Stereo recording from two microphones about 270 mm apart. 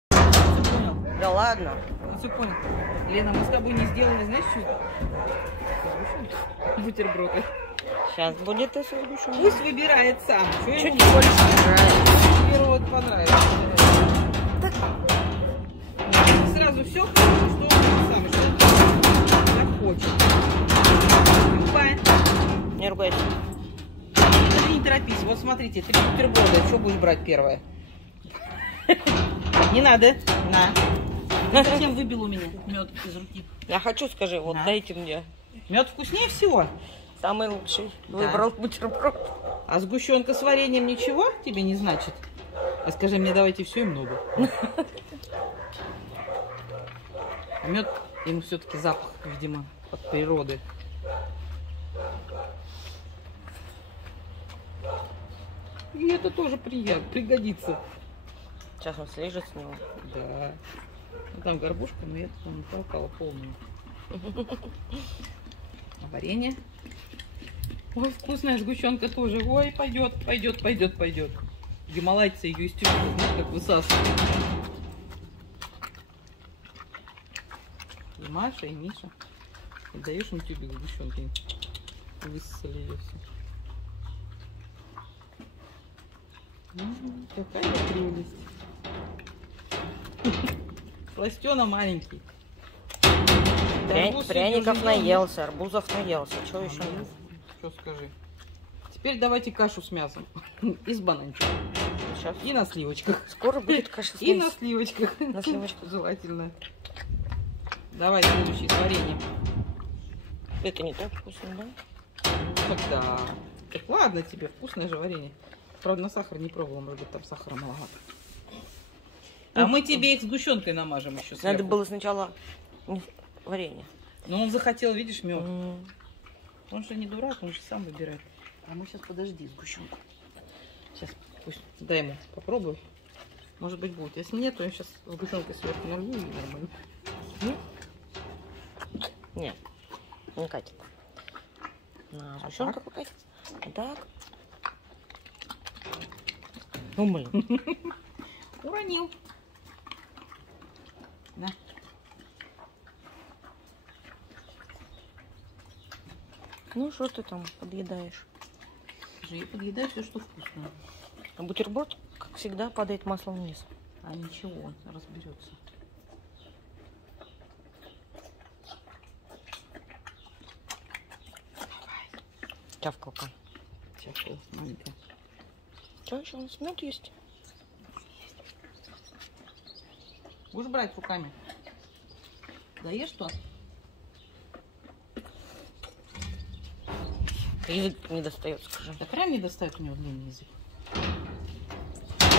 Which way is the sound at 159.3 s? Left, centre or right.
Centre.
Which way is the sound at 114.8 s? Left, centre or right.
Left.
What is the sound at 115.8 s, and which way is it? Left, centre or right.
Speech, left.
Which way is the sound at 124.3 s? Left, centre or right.
Left.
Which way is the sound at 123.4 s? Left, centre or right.
Centre.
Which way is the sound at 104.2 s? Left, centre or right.
Left.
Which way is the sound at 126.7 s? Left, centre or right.
Left.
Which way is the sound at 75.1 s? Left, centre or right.
Centre.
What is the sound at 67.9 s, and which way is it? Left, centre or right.
Speech, left.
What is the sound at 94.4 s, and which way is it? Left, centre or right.
Speech, centre.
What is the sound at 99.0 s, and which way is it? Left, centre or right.
Speech, left.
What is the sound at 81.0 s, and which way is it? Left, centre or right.
Speech, left.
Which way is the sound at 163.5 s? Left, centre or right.
Centre.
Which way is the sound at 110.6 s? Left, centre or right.
Centre.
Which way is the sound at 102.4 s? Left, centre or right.
Left.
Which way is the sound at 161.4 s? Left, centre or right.
Centre.